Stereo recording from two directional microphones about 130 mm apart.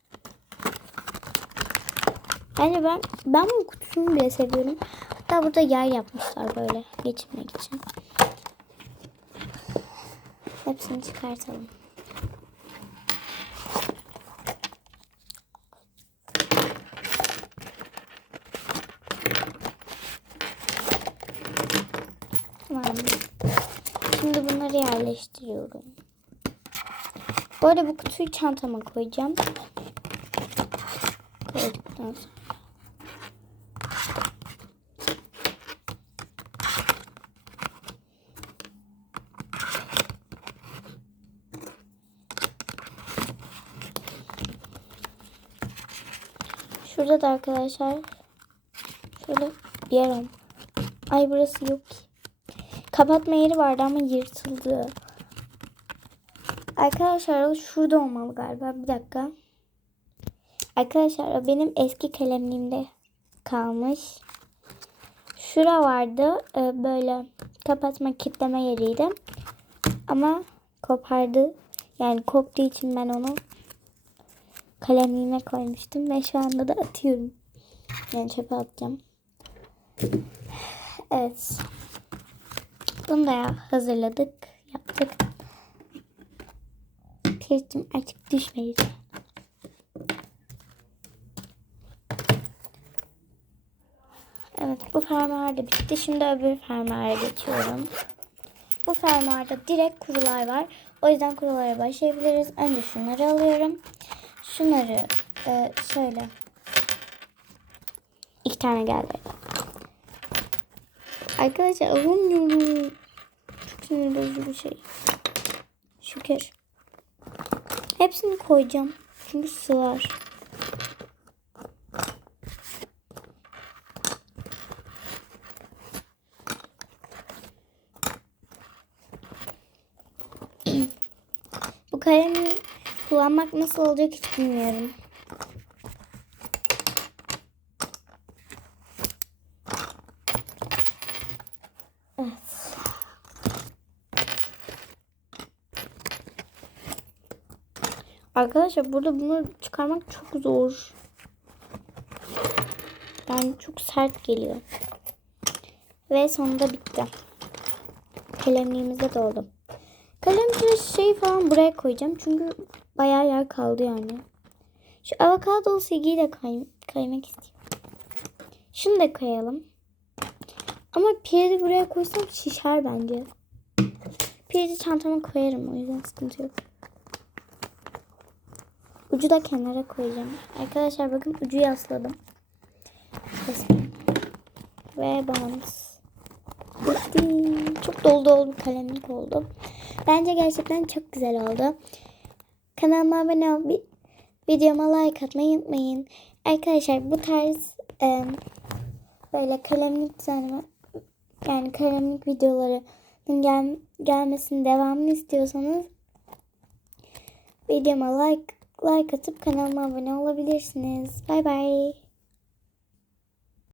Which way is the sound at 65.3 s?
10° right (ahead or behind).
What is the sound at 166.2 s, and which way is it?
A woman's voice, centre (ahead or behind).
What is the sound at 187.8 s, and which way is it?
A woman's voice, 5° left (ahead or behind).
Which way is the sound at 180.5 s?
Centre (ahead or behind).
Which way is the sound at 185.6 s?
15° right (ahead or behind).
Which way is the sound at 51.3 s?
5° right (ahead or behind).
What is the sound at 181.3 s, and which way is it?
A woman's voice, 15° left (ahead or behind).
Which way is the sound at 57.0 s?
10° left (ahead or behind).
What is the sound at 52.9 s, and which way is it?
Speech, centre (ahead or behind).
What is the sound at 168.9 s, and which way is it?
Speech, 15° left (ahead or behind).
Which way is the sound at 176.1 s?
35° left (ahead or behind).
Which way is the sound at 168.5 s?
Centre (ahead or behind).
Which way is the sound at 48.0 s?
40° right (ahead or behind).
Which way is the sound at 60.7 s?
5° right (ahead or behind).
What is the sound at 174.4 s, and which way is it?
Speech, 10° left (ahead or behind).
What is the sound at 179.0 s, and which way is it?
Speech, 25° left (ahead or behind).